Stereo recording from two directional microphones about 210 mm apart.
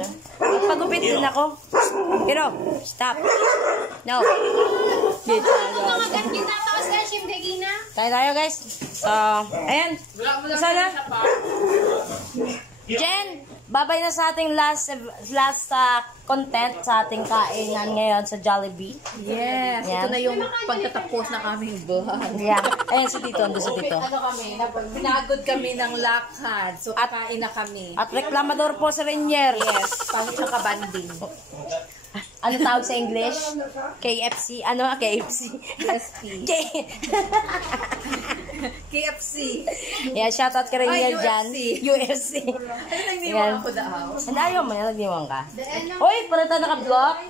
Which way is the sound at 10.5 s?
10° right (ahead or behind).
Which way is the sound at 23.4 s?
35° left (ahead or behind).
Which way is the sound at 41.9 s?
10° left (ahead or behind).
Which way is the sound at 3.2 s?
30° right (ahead or behind).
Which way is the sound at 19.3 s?
15° right (ahead or behind).